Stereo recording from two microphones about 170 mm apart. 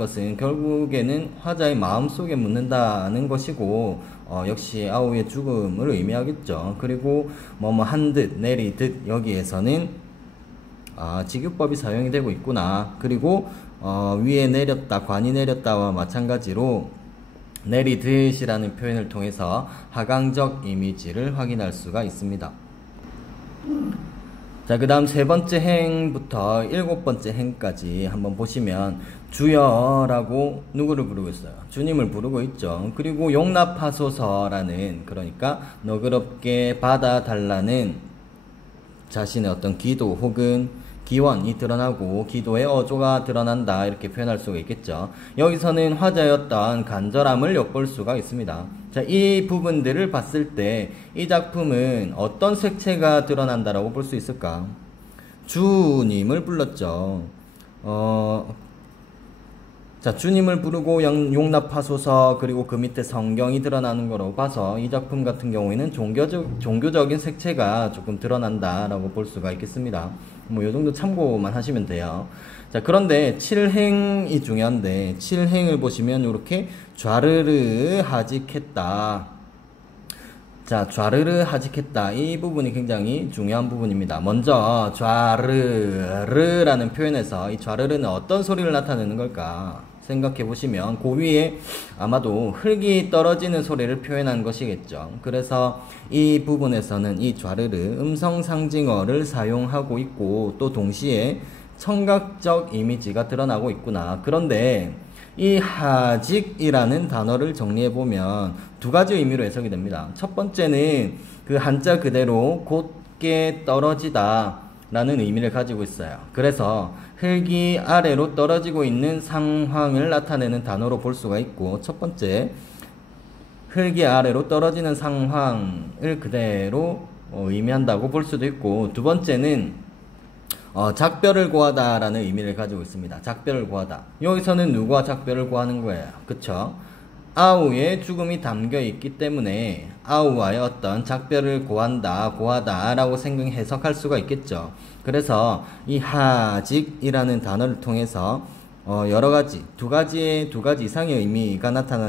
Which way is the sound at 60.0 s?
20° left (ahead or behind).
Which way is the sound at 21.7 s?
5° left (ahead or behind).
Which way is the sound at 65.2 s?
10° left (ahead or behind).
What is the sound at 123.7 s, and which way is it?
A man's voice, 10° left (ahead or behind).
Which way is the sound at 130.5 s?
20° left (ahead or behind).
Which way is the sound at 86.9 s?
5° left (ahead or behind).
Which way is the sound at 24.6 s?
5° left (ahead or behind).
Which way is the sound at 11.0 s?
20° left (ahead or behind).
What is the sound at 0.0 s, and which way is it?
Speech, 10° left (ahead or behind).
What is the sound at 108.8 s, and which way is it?
A man's voice, 15° left (ahead or behind).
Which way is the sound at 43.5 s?
10° left (ahead or behind).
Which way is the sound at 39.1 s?
25° left (ahead or behind).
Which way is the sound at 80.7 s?
10° left (ahead or behind).